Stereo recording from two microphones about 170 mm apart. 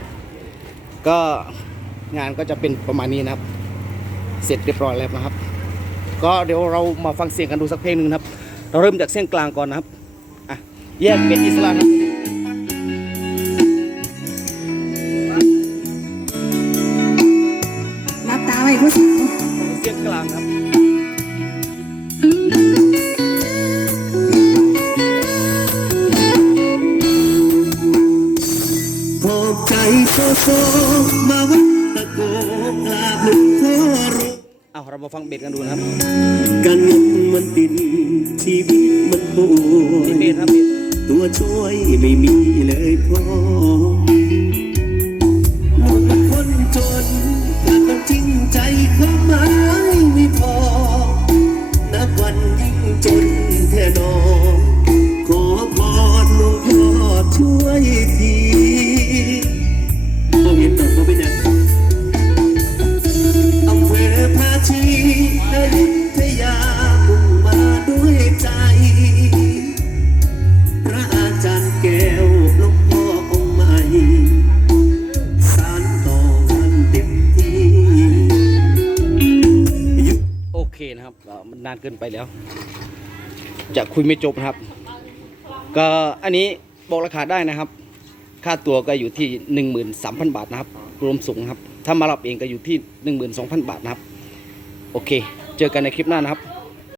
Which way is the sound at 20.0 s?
10° left (ahead or behind).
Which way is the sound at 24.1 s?
20° left (ahead or behind).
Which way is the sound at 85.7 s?
5° left (ahead or behind).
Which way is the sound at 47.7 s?
5° left (ahead or behind).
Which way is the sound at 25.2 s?
25° left (ahead or behind).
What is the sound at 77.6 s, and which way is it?
Music, centre (ahead or behind).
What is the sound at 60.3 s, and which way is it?
Music, centre (ahead or behind).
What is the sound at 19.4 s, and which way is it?
Music, 25° left (ahead or behind).